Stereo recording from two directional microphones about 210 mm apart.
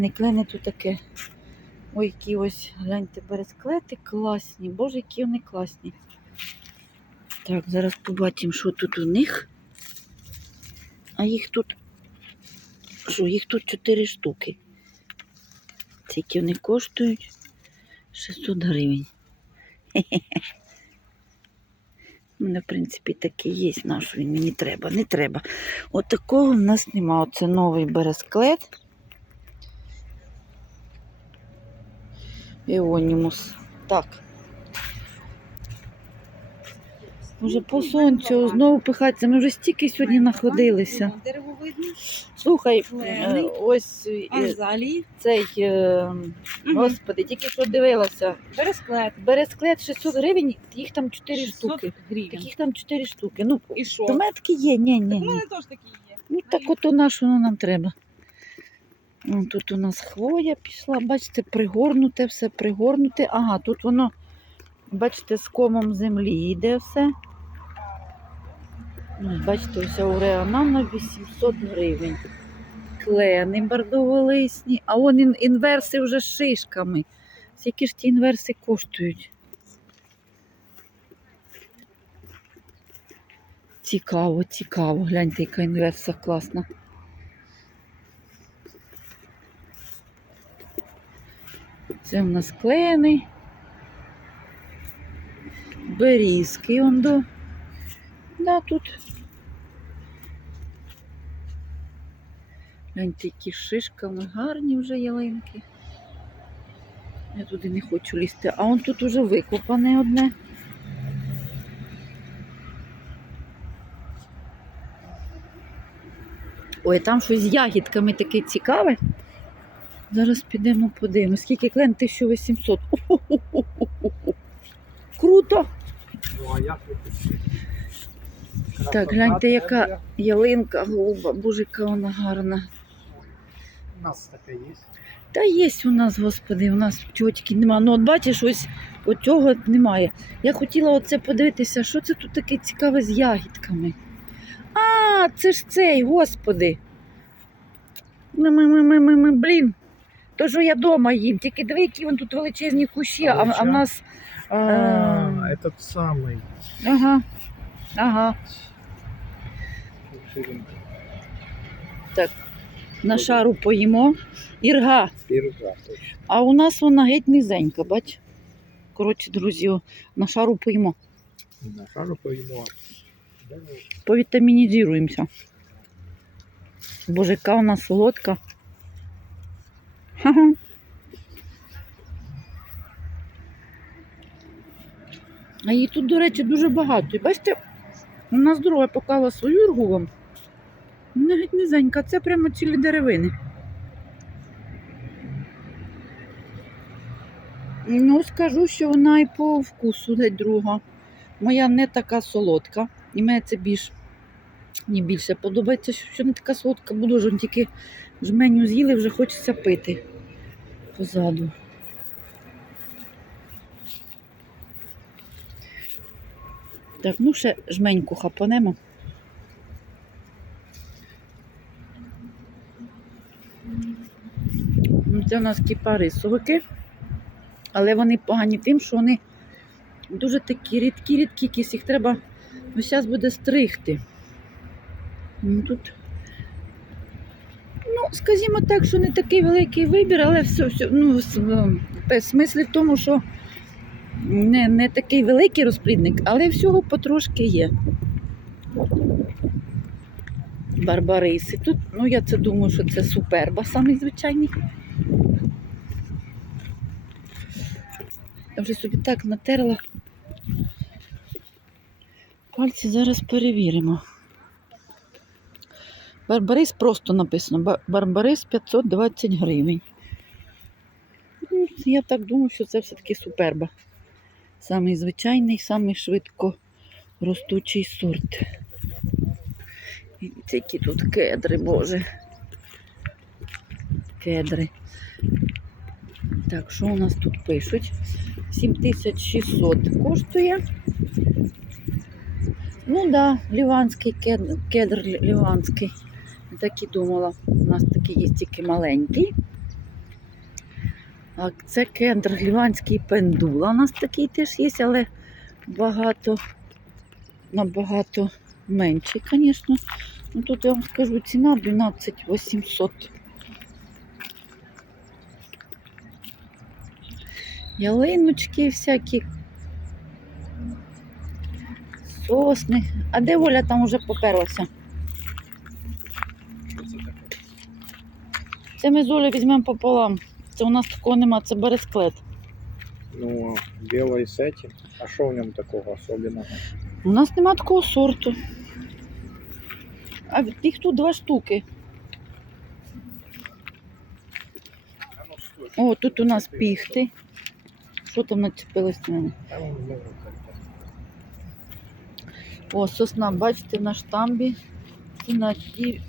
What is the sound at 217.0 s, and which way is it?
Speech, 30° right (ahead or behind).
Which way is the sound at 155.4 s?
35° left (ahead or behind).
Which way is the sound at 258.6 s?
15° right (ahead or behind).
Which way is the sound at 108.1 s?
10° right (ahead or behind).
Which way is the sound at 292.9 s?
25° right (ahead or behind).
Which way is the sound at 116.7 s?
15° right (ahead or behind).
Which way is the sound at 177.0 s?
10° right (ahead or behind).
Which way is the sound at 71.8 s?
55° right (ahead or behind).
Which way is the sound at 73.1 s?
10° right (ahead or behind).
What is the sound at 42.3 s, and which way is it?
Speech, 15° right (ahead or behind).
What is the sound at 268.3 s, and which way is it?
Speech, 40° right (ahead or behind).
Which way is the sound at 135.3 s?
20° right (ahead or behind).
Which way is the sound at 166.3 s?
20° right (ahead or behind).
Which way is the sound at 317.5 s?
15° right (ahead or behind).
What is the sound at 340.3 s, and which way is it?
Speech, 40° right (ahead or behind).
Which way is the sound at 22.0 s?
10° right (ahead or behind).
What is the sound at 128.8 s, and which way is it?
Speech, 10° right (ahead or behind).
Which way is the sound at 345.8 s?
20° right (ahead or behind).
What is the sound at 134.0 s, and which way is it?
Speech, 50° right (ahead or behind).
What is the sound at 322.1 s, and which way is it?
Speech, 10° right (ahead or behind).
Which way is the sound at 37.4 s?
25° right (ahead or behind).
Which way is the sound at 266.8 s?
25° right (ahead or behind).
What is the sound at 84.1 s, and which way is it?
Speech, 15° right (ahead or behind).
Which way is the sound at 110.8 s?
55° right (ahead or behind).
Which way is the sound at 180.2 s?
5° right (ahead or behind).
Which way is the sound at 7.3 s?
10° right (ahead or behind).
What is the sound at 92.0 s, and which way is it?
Speech, 10° right (ahead or behind).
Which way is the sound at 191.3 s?
10° right (ahead or behind).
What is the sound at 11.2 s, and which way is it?
Speech, 15° right (ahead or behind).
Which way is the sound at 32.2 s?
40° right (ahead or behind).